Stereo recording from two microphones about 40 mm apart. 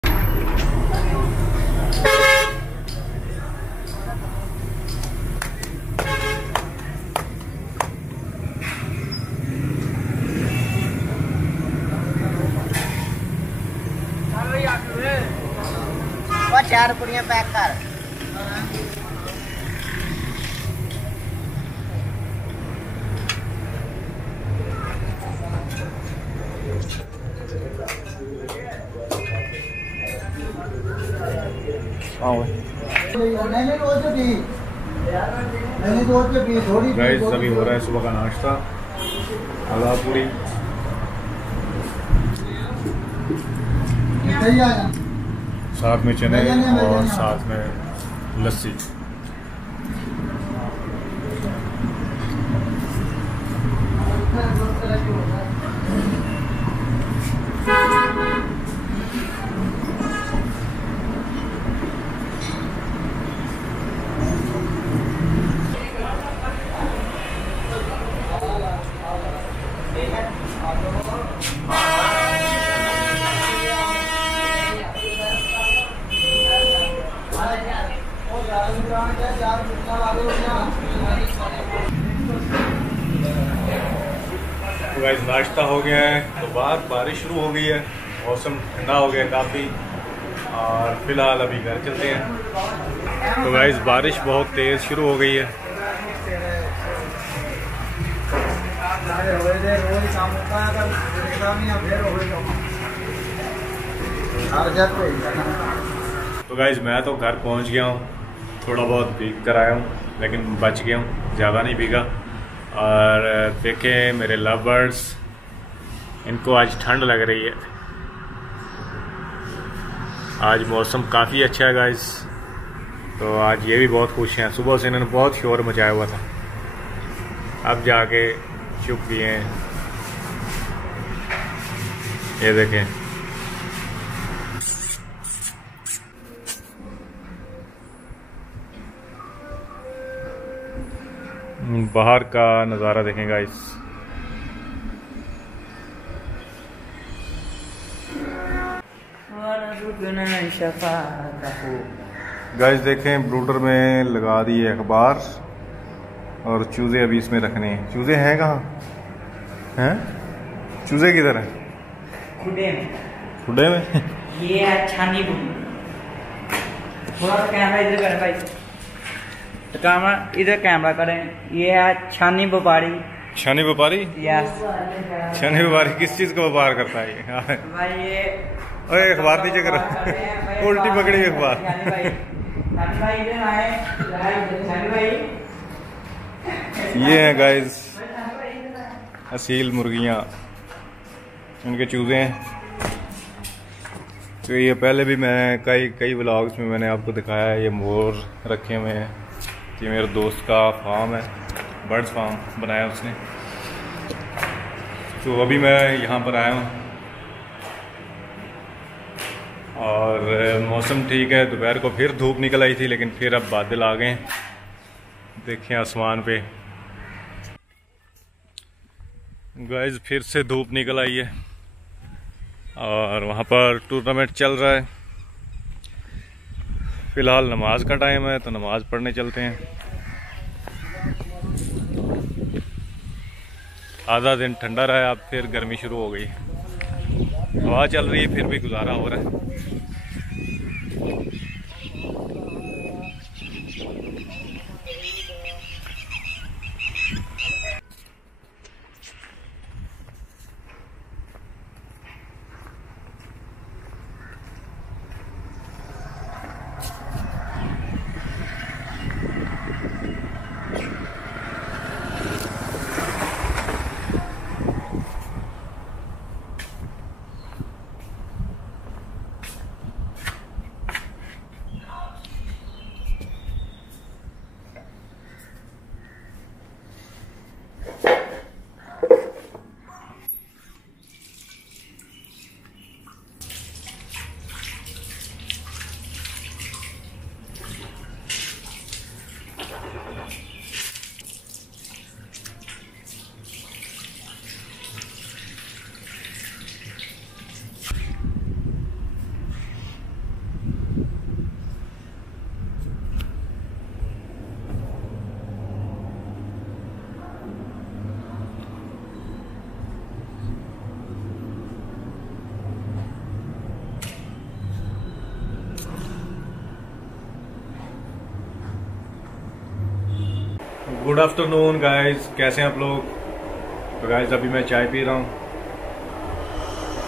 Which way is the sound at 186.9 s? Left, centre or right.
Left.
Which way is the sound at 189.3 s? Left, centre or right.
Left.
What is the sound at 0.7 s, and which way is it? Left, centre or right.
Vehicle, centre.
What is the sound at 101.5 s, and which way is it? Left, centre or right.
Speech, left.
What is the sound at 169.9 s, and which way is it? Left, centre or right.
A man's voice, centre.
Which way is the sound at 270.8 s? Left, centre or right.
Right.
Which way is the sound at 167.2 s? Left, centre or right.
Left.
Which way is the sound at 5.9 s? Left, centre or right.
Centre.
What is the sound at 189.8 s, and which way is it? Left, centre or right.
Speech, centre.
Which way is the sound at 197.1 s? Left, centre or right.
Left.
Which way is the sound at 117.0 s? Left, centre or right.
Left.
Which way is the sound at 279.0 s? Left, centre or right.
Right.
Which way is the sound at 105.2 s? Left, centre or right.
Left.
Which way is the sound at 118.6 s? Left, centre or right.
Left.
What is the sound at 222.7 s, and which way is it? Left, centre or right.
Speech, left.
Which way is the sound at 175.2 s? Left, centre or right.
Left.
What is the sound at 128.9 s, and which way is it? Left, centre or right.
Speech, left.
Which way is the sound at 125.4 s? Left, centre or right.
Left.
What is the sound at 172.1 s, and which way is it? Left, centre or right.
A man's voice, left.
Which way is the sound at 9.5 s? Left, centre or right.
Centre.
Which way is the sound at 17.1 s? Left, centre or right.
Centre.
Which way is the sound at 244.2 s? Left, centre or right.
Centre.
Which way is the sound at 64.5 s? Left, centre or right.
Centre.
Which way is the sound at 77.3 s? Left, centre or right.
Centre.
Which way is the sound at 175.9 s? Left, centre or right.
Left.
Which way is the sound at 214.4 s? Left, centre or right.
Centre.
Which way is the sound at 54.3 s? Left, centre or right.
Centre.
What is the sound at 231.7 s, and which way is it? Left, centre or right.
Vehicle, centre.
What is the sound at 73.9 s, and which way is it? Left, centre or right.
Train, centre.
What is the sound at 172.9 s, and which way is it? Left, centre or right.
A man's voice, centre.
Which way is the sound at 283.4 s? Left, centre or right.
Centre.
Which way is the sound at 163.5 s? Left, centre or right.
Left.